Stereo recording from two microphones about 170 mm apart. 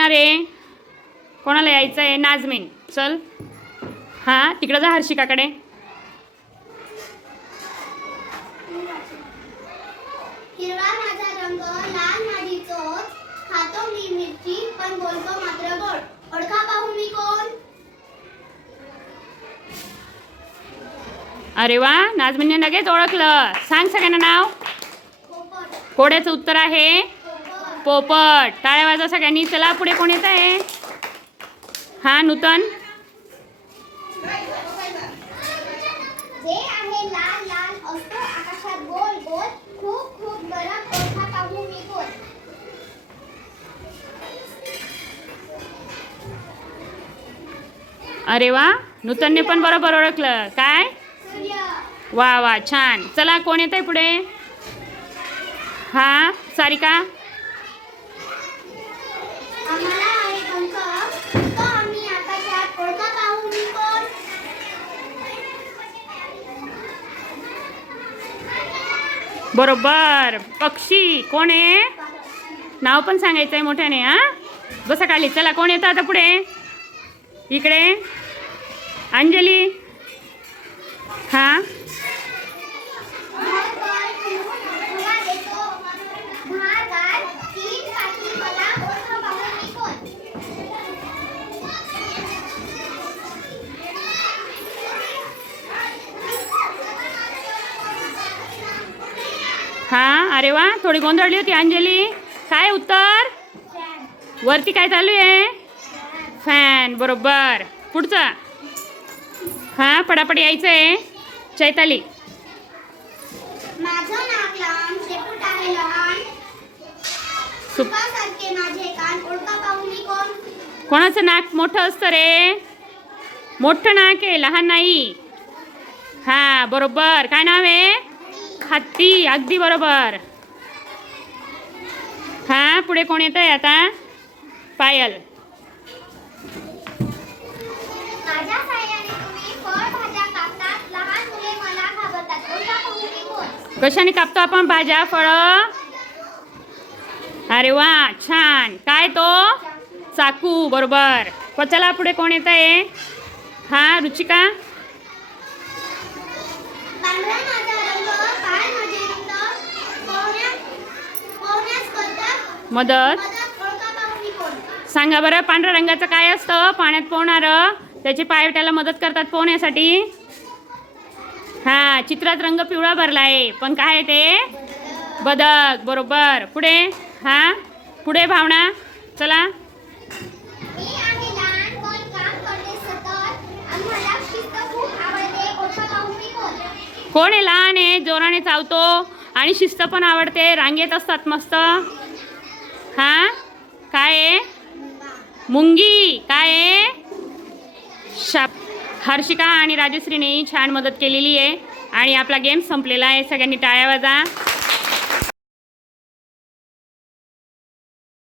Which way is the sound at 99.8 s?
5° right (ahead or behind).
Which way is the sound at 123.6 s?
10° right (ahead or behind).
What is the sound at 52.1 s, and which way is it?
Speech, 5° right (ahead or behind).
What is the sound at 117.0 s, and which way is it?
Children playing, 25° left (ahead or behind).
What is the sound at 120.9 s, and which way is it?
A woman's voice, 5° right (ahead or behind).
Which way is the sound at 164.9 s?
5° right (ahead or behind).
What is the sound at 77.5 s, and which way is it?
Speech, 10° right (ahead or behind).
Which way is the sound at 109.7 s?
Centre (ahead or behind).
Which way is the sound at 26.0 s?
5° right (ahead or behind).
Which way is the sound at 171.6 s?
10° right (ahead or behind).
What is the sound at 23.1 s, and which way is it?
Speech, 5° right (ahead or behind).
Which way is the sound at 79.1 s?
10° right (ahead or behind).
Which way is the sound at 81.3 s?
10° right (ahead or behind).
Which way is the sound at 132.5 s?
5° right (ahead or behind).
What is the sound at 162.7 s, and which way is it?
Speech, 5° right (ahead or behind).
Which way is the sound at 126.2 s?
5° right (ahead or behind).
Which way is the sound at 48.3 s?
5° right (ahead or behind).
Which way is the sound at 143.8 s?
5° right (ahead or behind).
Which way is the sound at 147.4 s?
5° right (ahead or behind).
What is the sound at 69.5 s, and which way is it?
Speech, 10° right (ahead or behind).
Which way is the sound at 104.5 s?
5° right (ahead or behind).